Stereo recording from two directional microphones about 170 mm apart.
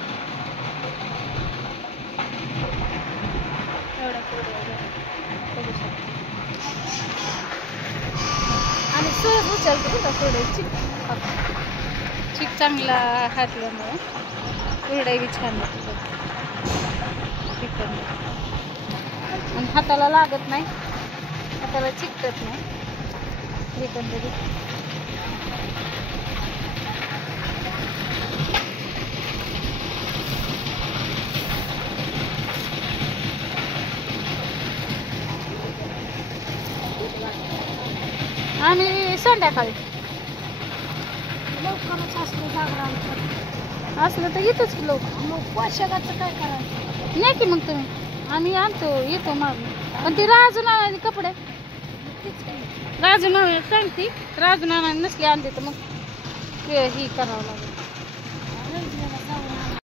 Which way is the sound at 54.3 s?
10° left (ahead or behind).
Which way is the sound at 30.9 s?
40° right (ahead or behind).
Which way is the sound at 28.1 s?
35° right (ahead or behind).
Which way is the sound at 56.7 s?
10° right (ahead or behind).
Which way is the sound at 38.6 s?
15° right (ahead or behind).